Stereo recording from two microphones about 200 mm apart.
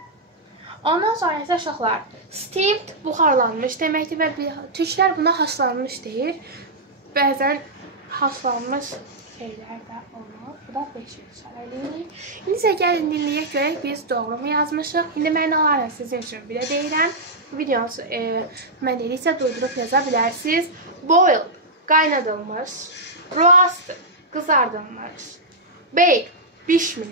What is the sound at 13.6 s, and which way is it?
A woman's voice, 55° right (ahead or behind).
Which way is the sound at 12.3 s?
50° right (ahead or behind).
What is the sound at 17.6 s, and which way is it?
A woman's voice, 45° right (ahead or behind).